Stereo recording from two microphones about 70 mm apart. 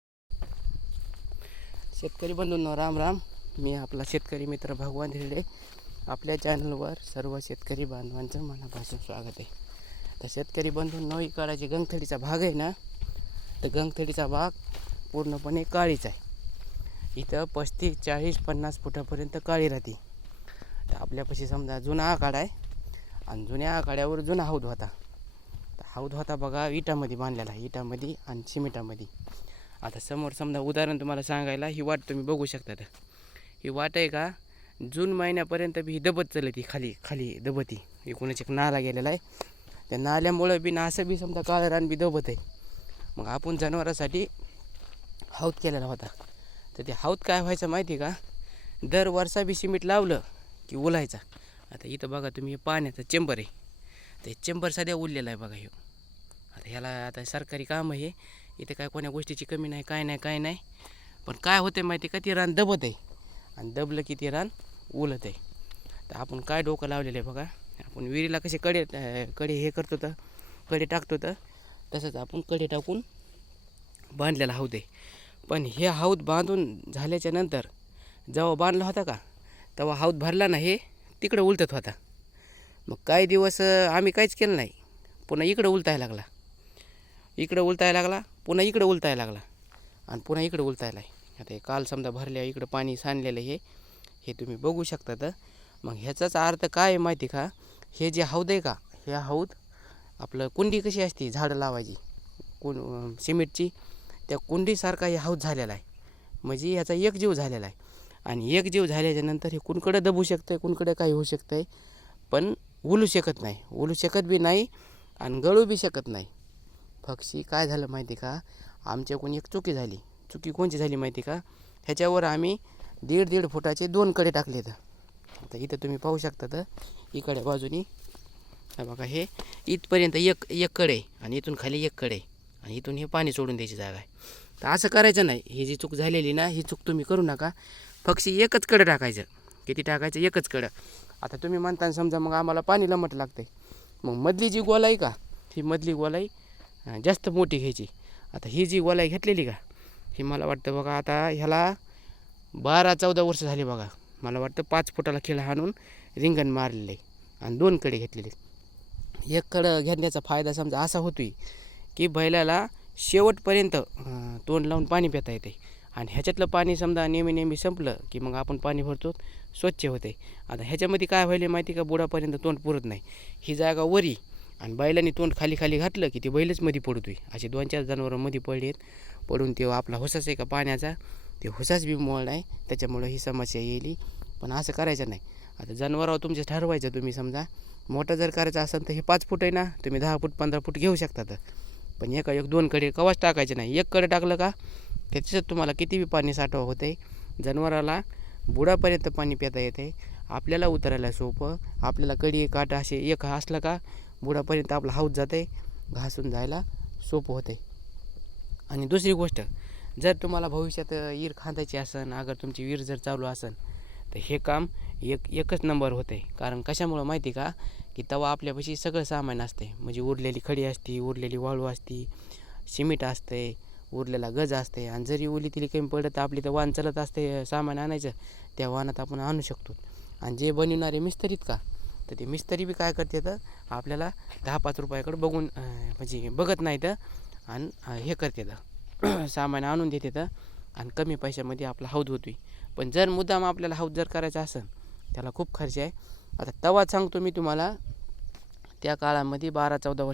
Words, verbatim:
शेतकरी बंधूंनो राम राम. मी आपला शेतकरी मित्र भगवान हिरडे. आपल्या चॅनलवर सर्व शेतकरी बांधवांचं मनापासून स्वागत आहे. तर शेतकरी बंधूंनो, इकडचा जे गंगथडीचा भाग आहे ना, तर गंगथडीचा भाग पूर्णपणे काळीच आहे. इथं पस्तीस चाळीस पन्नास फुटापर्यंत काळी राहते. तर आपल्यापाशी समजा जुना आखाडा आहे आणि जुन्या आखाड्यावर जुना हौद होता. तर हौद होता बघा इटामध्ये बांधलेला, इटामध्ये आणि सिमेंटामध्ये. आता समोर समजा उदाहरण तुम्हाला सांगायला, ही वाट तुम्ही बघू शकता. तर ही वाट आहे का, जून महिन्यापर्यंत बी ही दबत चालती, खाली खाली दबती. एकूणच एक नाला गेलेला आहे. त्या नाल्यामुळं बी ना असं बी समजा काळं रान बी दबत आहे. मग आपण जनावरांसाठी हौद केलेला होता. तर ते हौद काय व्हायचं माहिती का, दर वर्षा बी सिमेंट लावलं की उलायचा. आता इथं बघा तुम्ही, पाण्याचा चेंबर आहे. ते चेंबर सध्या उरलेला आहे बघा. ह्यो आता ह्याला आता सरकारी काम आहे. इथे काय कोण्या गोष्टीची कमी नाही, काय नाही काय नाही. पण काय होते माहिती का, ती रान दबत आहे आणि दबलं की ती रान उलत आहे. तर आपण काय डोकं लावलेलं आहे बघा. आपण विहिरीला कसे कडे कडे हे करतो, तर कडे टाकतो, तर तसंच आपण कडे टाकून बांधलेला हौद आहे. पण हे हौद बांधून झाल्याच्या नंतर जेव्हा बांधला होता का, तेव्हा हौद भरला ना, हे तिकडं उलटत होता. मग काही दिवस आम्ही काहीच केलं नाही. पुन्हा इकडं उलटायला लागला, इकडं उलटायला लागला, पुन्हा इकडं उलटायला लागला आणि पुन्हा इकडं उलटायला आहे. आता हे काल समजा भरल्या, इकडं पाणी सांडलेलं हे हे तुम्ही बघू शकता. तर मग ह्याचाच अर्थ काय आहे माहिती का, हे जे हौद आहे का, हे हौद आपलं कुंडी कशी असते झाडं लावायची कुं सिमेंटची, त्या कुंडीसारखा हे हौद झालेला आहे. म्हणजे ह्याचा एक जीव झालेला आहे. आणि एक जीव झाल्याच्यानंतर हे कुणकडं दबू शकतं, कुणकडं काही होऊ शकतं आहे, पण उलू शकत नाही, उलू शकत बी नाही आणि गळू बी शकत नाही. पक्षी काय झालं माहिती का, आमच्याकडून एक चुकी झाली. चुकी कोणची झाली माहिती का, ह्याच्यावर आम्ही दीड दीड फुटाचे दोन कडे टाकले. तर आता इथं तुम्ही पाहू शकता. तर इकडे बाजूनी बघा, हे इथपर्यंत एक एक कडे आणि इथून खाली एक कडे आणि इथून हे पाणी सोडून द्यायची जागा आहे. तर असं करायचं नाही. ही जी चूक झालेली ना, ही चूक तुम्ही करू नका. पक्षी एकच कडं टाकायचं. किती टाकायचं, एकच कडं. आता तुम्ही म्हणता समजा मग आम्हाला पाणी लमट लागते, मग मधली जी गोलाई का, ही मधली गोलाई जास्त मोठी घ्यायची. आता ही जी गोलाई घेतलेली का, ही मला वाटतं बघा, आता ह्याला बारा चौदा वर्ष झाली बघा. मला वाटतं पाच फुटाला खेळ हाणून रिंगण मारलेलं आहे आणि दोन कडे घेतलेले. एक कडं घेण्याचा फायदा समजा असा होतोय की बैलाला शेवटपर्यंत तोंड लावून पाणी पिता येते. आणि ह्याच्यातलं पाणी समजा नेहमी नेहमी संपलं की मग आपण पाणी भरतो, स्वच्छ होते. आता ह्याच्यामध्ये काय व्हायला माहिती का, बुडापर्यंत तोंड पुरत नाही. ही जागा वरी आणि बैलांनी तोंड खाली खाली घातलं की ती बैलच मध्ये पडतोय. असे दोन चार जनावरं मध्ये पडलेत. पडून ते आपला हुसाच आहे का पाण्याचा, ते हुसाच बी मोळ नाही. त्याच्यामुळं ही समस्या येईल. पण असं करायचं नाही. आता जनावरावर तुमचं ठरवायचं. तुम्ही समजा मोठं जर करायचं असेल तर हे पाच फूट आहे ना, तुम्ही दहा फूट पंधरा फूट घेऊ शकता. तर पण एका एक दोन कडे कवाच टाकायचे नाही. एक कडे टाकलं का त्याच्यात तुम्हाला किती बी पाणी साठवा होते. जनावराला बुडापर्यंत पाणी पिता येते. आपल्याला उतरायला सोपं. आपल्याला कडी काटा असे एक असलं का बुडापर्यंत आपला हौद जाते, घासून जायला सोपं होते. आणि दुसरी गोष्ट, जर तुम्हाला भविष्यात विहीर खांदायची असेल, अगर तुमची विहीर जर चालू असेल, तर हे काम एक एकच नंबर होते. कारण कशामुळं माहिती का, की तेव्हा आपल्यापाशी सगळं सामान असते. म्हणजे उरलेली खडी असते, उरलेली वाळू असते, सिमेंट असते, उरलेला गज असते. आणि जरी ओली तिली कमी पडत आपली तर वाहन चालत असते सामान आणायचं, त्या वाहनात आपण आणू शकतो. आणि जे बनवणारे मिस्त्रीत का, तर ते मिस्त्री बी काय करते, तर आपल्याला दहा पाच रुपयाकडे बघून म्हणजे बघत नाही तर आणि हे करते, तर सामान आणून देते तर आणि कमी पैशामध्ये आपला हौद होतोय. पण जर मुद्दाम आपल्याला हौद जर करायचा असेल, त्याला खूप खर्च आहे. आता तवा सांगतो मी तुम्हाला, त्या काळामध्ये बारा चौदा वर्ष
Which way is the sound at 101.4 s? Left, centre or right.
Right.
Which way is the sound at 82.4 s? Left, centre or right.
Right.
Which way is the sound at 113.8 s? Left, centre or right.
Right.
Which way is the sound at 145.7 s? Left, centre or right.
Right.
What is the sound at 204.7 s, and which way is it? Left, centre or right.
Speech, right.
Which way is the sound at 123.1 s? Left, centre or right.
Right.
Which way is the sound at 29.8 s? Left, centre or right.
Centre.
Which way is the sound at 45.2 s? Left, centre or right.
Right.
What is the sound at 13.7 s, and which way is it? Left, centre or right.
Speech, right.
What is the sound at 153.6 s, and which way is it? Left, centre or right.
Speech, right.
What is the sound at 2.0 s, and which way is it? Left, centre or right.
Speech, right.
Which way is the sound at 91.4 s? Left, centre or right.
Centre.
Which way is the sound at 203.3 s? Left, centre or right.
Centre.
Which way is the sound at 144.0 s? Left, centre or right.
Right.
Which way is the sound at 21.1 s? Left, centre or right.
Right.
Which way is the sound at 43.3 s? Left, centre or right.
Centre.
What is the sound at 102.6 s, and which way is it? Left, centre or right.
Speech, right.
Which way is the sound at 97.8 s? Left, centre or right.
Right.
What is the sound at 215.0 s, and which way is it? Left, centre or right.
Speech, right.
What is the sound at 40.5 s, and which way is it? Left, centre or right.
Speech, right.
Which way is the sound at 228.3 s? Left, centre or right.
Right.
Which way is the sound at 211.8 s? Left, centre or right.
Centre.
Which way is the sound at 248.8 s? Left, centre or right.
Centre.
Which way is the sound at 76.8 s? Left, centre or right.
Right.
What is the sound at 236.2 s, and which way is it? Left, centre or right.
Speech, right.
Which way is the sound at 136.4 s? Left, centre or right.
Right.